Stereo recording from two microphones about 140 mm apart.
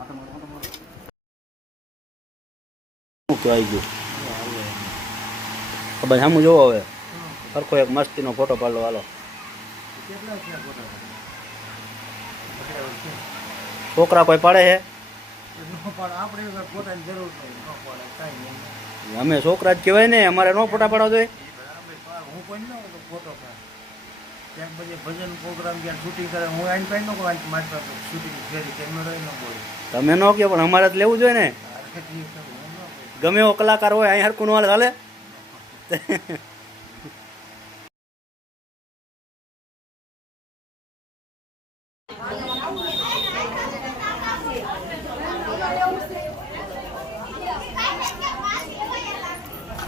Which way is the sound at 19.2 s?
25° right (ahead or behind).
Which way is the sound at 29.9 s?
20° right (ahead or behind).